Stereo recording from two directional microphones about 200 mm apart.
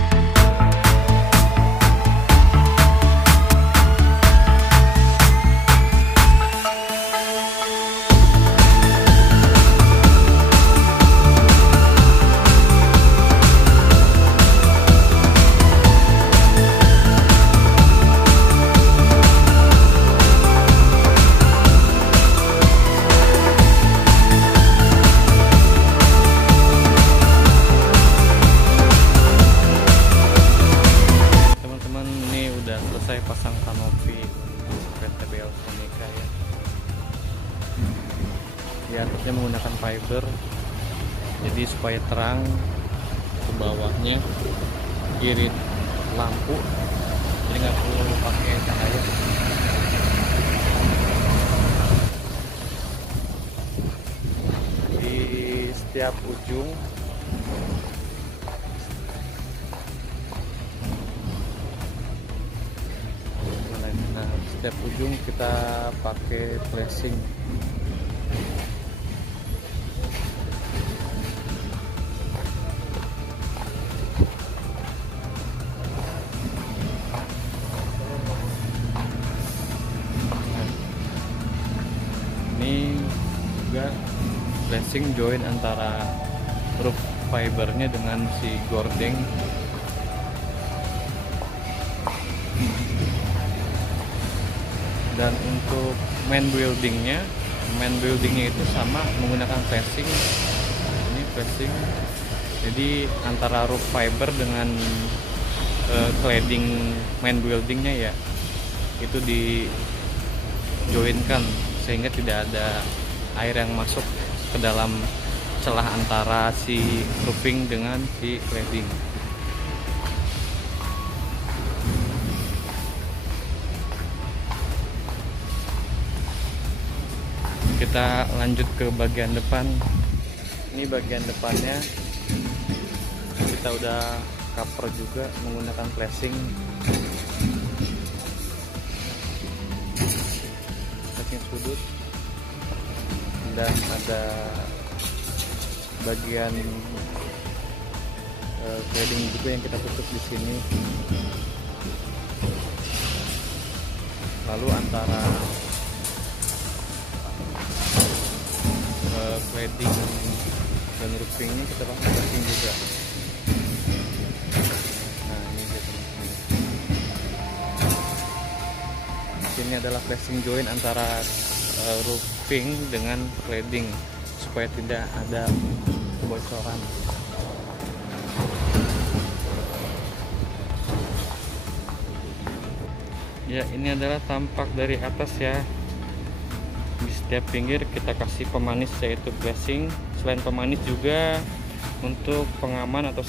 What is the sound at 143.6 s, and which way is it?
Mechanisms, 55° right (ahead or behind).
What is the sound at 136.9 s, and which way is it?
Mechanisms, 55° right (ahead or behind).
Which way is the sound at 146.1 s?
15° left (ahead or behind).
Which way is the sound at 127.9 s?
Centre (ahead or behind).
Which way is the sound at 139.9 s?
50° right (ahead or behind).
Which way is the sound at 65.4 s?
20° left (ahead or behind).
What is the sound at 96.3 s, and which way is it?
Speech, 5° left (ahead or behind).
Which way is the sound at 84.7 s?
10° left (ahead or behind).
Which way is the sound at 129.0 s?
5° left (ahead or behind).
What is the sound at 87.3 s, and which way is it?
Speech, 10° left (ahead or behind).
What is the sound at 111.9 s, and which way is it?
Speech, 5° left (ahead or behind).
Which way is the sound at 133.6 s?
10° left (ahead or behind).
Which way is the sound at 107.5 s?
5° left (ahead or behind).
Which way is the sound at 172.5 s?
5° left (ahead or behind).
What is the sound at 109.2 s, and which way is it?
Speech, 5° left (ahead or behind).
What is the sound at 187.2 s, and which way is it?
Speech, 5° left (ahead or behind).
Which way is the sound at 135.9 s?
15° left (ahead or behind).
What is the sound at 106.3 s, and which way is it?
Speech, 5° left (ahead or behind).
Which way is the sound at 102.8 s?
10° left (ahead or behind).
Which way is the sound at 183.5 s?
Centre (ahead or behind).